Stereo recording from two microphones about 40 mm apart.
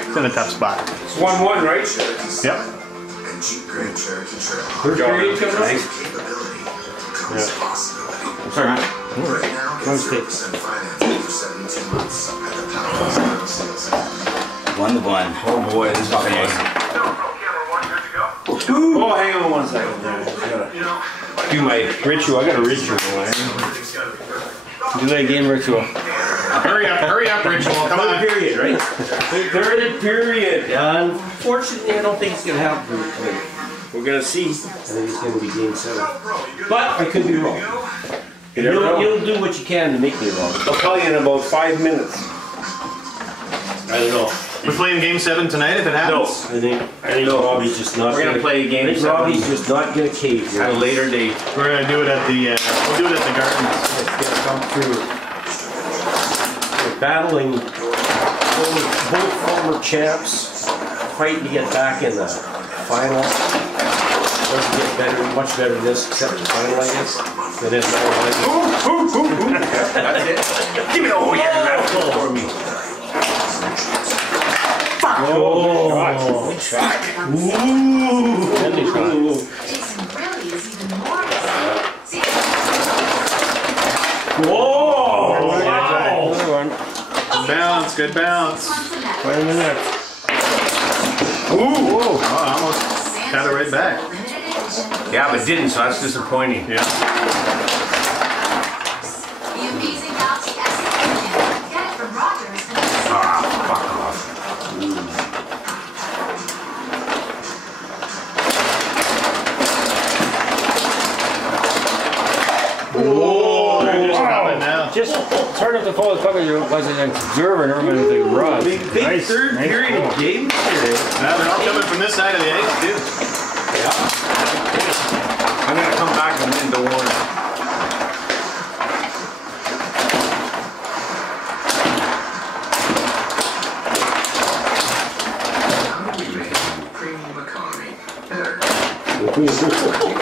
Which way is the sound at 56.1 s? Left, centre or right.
Centre.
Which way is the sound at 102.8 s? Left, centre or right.
Centre.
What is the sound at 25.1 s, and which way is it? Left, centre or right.
A man's voice, right.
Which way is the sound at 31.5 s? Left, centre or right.
Right.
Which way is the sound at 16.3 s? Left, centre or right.
Centre.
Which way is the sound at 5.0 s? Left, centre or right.
Centre.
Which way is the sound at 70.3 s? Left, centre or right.
Centre.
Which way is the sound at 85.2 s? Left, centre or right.
Centre.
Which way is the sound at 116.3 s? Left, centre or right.
Right.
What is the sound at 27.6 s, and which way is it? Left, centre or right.
Speech, centre.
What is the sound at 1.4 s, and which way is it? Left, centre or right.
Speech, centre.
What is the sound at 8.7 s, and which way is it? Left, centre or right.
Speech, centre.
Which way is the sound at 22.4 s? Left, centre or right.
Centre.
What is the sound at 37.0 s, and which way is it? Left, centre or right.
A man's voice, centre.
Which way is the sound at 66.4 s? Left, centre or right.
Centre.